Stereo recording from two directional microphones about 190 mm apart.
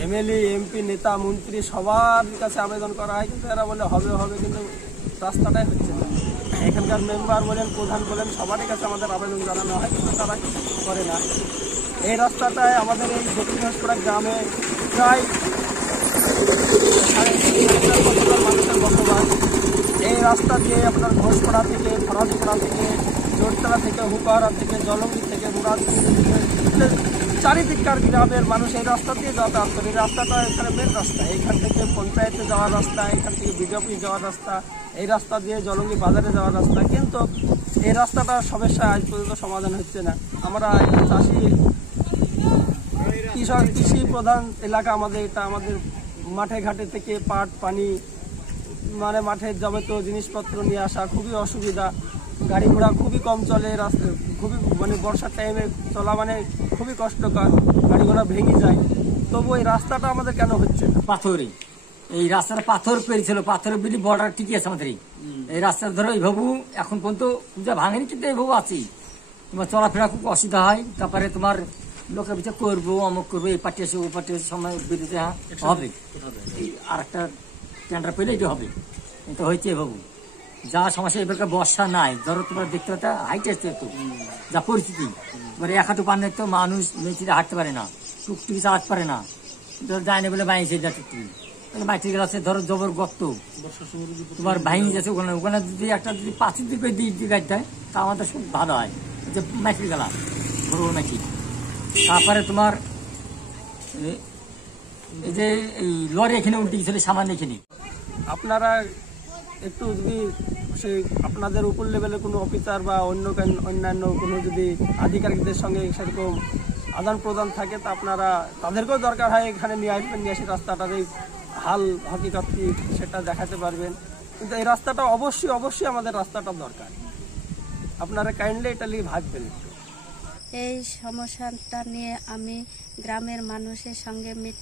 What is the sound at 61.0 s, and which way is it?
Speech, 20° left (ahead or behind).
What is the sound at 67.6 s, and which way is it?
Speech, 10° left (ahead or behind).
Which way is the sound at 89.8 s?
10° left (ahead or behind).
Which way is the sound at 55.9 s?
Centre (ahead or behind).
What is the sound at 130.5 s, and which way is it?
Speech, 5° left (ahead or behind).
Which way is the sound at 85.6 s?
15° left (ahead or behind).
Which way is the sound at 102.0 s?
15° left (ahead or behind).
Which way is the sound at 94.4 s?
10° left (ahead or behind).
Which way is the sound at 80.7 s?
10° left (ahead or behind).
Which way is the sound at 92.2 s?
15° left (ahead or behind).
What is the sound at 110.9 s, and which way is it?
Speech, 5° right (ahead or behind).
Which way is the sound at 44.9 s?
5° right (ahead or behind).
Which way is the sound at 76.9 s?
15° left (ahead or behind).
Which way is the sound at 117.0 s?
Centre (ahead or behind).